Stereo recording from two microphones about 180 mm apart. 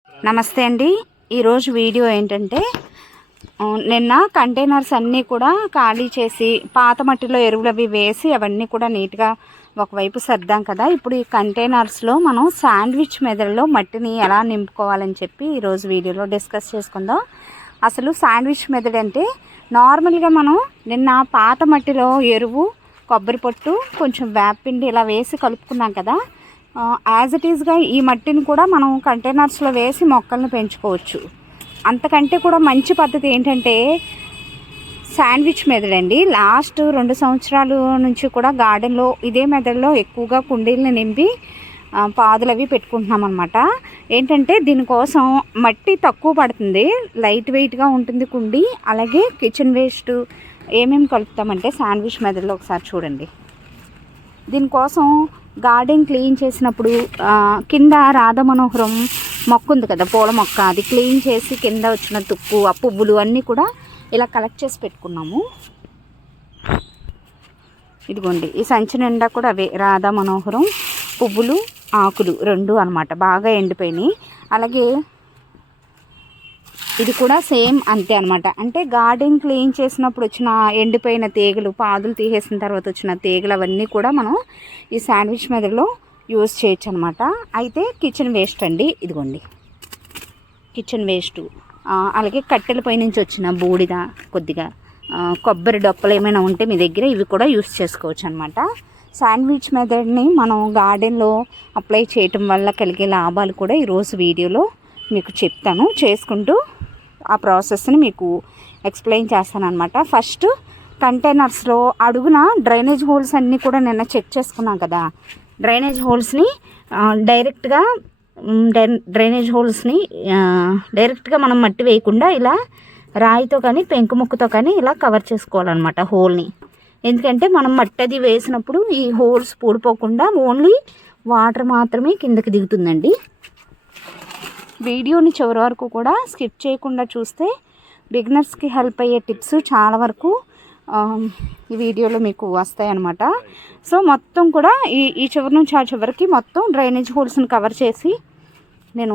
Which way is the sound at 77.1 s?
25° right (ahead or behind).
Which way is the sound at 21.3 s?
10° right (ahead or behind).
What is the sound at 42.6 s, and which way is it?
A woman's voice, 15° right (ahead or behind).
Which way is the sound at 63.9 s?
25° right (ahead or behind).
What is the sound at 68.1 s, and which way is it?
Speech, 10° right (ahead or behind).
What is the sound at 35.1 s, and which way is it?
A woman's voice, 15° right (ahead or behind).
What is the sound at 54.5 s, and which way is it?
Speech, 20° right (ahead or behind).